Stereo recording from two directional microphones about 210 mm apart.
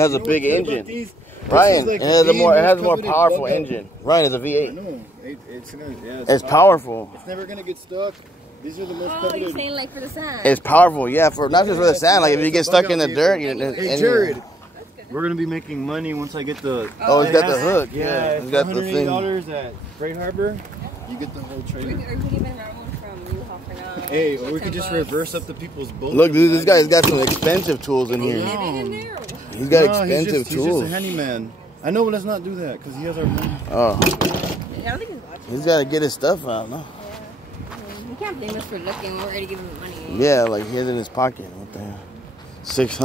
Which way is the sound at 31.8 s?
40° right (ahead or behind).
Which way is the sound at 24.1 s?
45° right (ahead or behind).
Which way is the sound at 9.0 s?
35° right (ahead or behind).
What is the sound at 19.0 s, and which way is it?
Speech, 30° right (ahead or behind).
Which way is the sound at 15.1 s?
5° right (ahead or behind).